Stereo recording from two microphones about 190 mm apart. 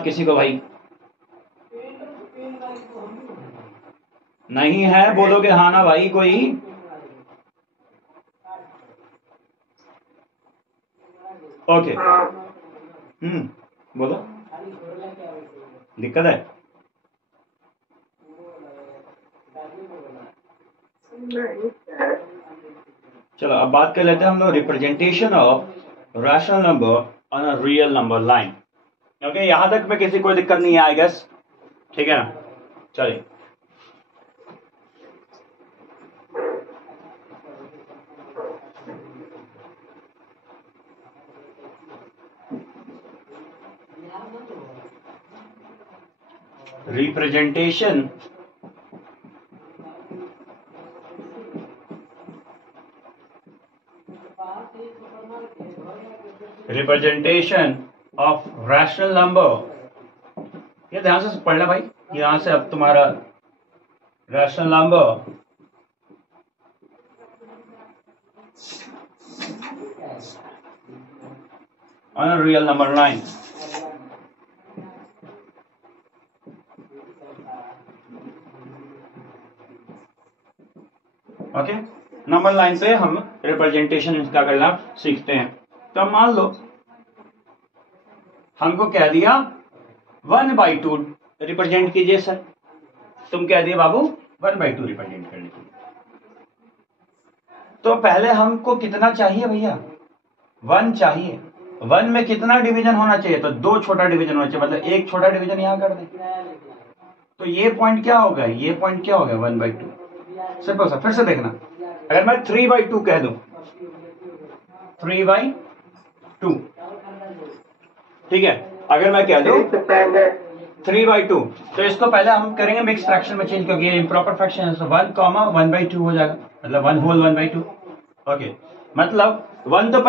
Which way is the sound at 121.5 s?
Centre (ahead or behind).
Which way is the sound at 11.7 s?
Centre (ahead or behind).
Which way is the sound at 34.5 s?
Centre (ahead or behind).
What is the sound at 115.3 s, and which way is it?
A man's voice, centre (ahead or behind).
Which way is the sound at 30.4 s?
15° left (ahead or behind).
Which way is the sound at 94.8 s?
Centre (ahead or behind).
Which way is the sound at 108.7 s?
20° left (ahead or behind).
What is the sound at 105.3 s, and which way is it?
A man's voice, 20° left (ahead or behind).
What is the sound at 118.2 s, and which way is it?
A man's voice, 20° left (ahead or behind).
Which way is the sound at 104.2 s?
15° left (ahead or behind).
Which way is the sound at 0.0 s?
Centre (ahead or behind).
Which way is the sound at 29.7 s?
Centre (ahead or behind).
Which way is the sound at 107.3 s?
15° left (ahead or behind).